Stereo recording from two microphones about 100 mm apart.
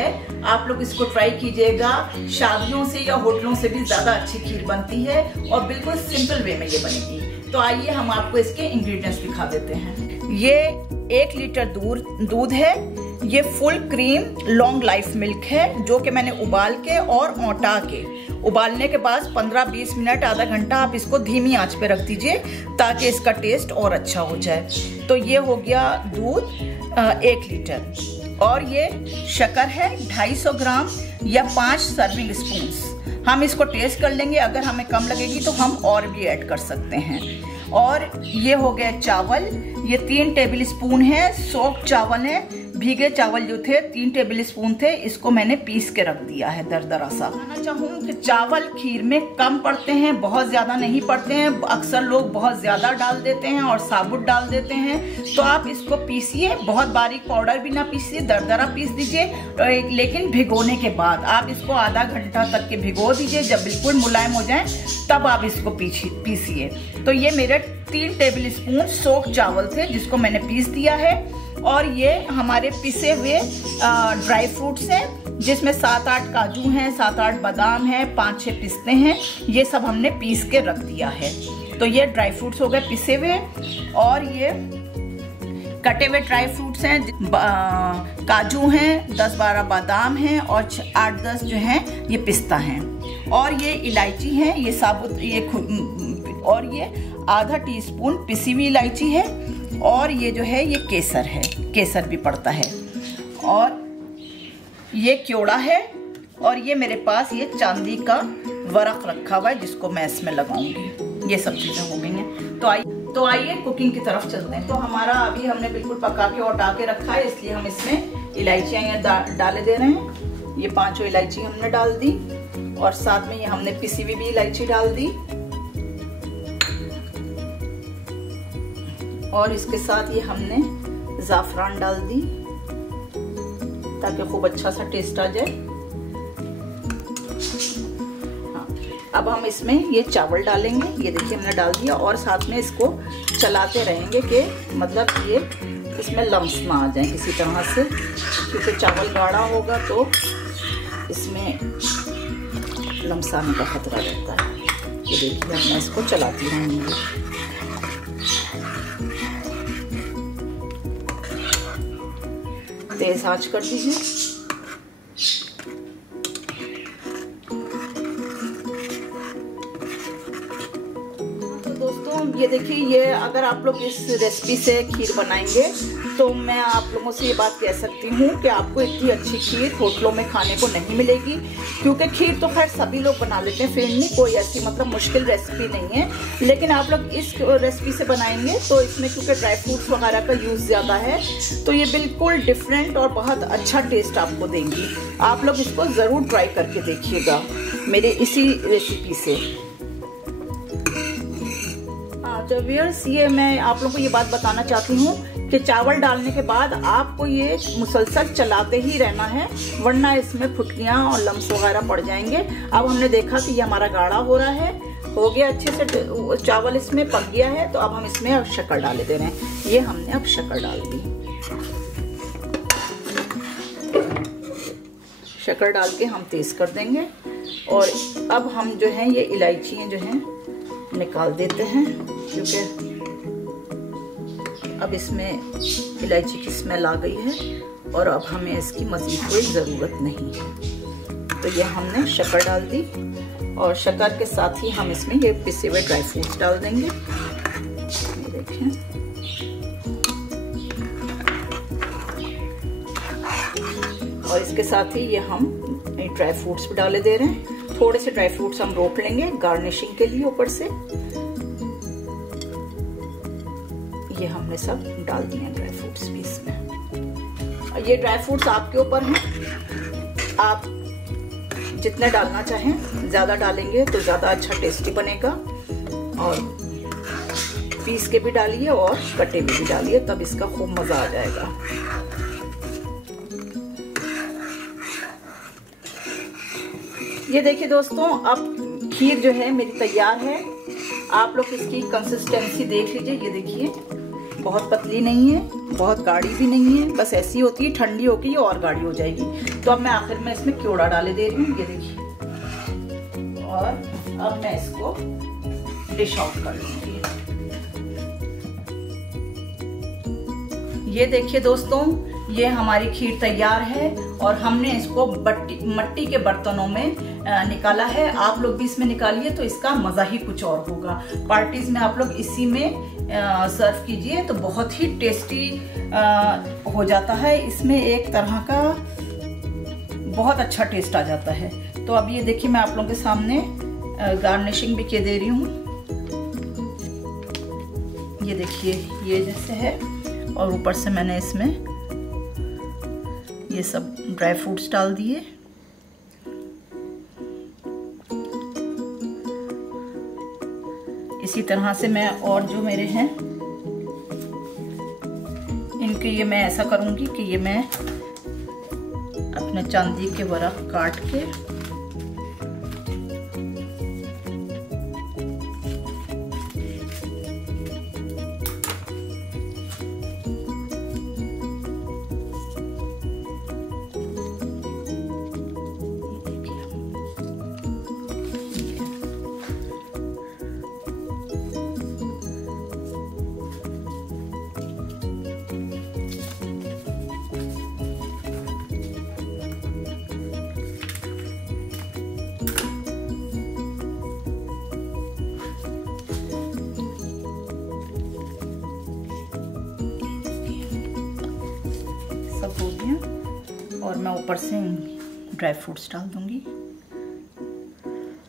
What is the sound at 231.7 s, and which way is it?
Speech, 30° right (ahead or behind).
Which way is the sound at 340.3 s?
5° right (ahead or behind).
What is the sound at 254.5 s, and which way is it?
Speech, 25° right (ahead or behind).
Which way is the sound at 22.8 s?
5° right (ahead or behind).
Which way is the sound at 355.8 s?
15° right (ahead or behind).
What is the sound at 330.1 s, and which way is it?
A woman's voice, 20° right (ahead or behind).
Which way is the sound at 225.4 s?
30° right (ahead or behind).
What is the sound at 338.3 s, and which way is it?
A woman's voice, 5° right (ahead or behind).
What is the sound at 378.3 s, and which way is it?
Music, 10° right (ahead or behind).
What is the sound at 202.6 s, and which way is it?
A woman's voice, 25° right (ahead or behind).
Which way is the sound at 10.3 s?
5° right (ahead or behind).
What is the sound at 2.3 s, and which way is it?
A woman's voice, centre (ahead or behind).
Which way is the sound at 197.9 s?
30° right (ahead or behind).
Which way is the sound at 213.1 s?
25° right (ahead or behind).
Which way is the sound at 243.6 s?
30° right (ahead or behind).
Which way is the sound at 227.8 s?
25° right (ahead or behind).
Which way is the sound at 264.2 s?
30° right (ahead or behind).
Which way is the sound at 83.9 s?
5° right (ahead or behind).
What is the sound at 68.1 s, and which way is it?
A woman's voice, 10° left (ahead or behind).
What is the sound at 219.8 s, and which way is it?
A woman's voice, 25° right (ahead or behind).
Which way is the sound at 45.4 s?
10° left (ahead or behind).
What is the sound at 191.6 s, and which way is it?
Speech, 30° right (ahead or behind).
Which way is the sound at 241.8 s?
30° right (ahead or behind).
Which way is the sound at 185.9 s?
30° right (ahead or behind).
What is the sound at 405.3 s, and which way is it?
Speech, centre (ahead or behind).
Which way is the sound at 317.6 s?
Centre (ahead or behind).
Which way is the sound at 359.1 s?
Centre (ahead or behind).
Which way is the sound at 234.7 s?
25° right (ahead or behind).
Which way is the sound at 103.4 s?
30° right (ahead or behind).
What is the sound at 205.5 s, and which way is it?
A woman's voice, 25° right (ahead or behind).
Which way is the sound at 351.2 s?
10° right (ahead or behind).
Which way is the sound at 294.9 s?
30° right (ahead or behind).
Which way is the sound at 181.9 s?
30° right (ahead or behind).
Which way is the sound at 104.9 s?
5° right (ahead or behind).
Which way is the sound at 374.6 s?
5° right (ahead or behind).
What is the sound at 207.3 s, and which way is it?
A woman's voice, 25° right (ahead or behind).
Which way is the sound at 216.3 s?
20° right (ahead or behind).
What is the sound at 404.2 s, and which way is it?
Speech, 15° right (ahead or behind).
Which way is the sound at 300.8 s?
20° left (ahead or behind).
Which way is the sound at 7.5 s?
Centre (ahead or behind).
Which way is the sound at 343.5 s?
5° right (ahead or behind).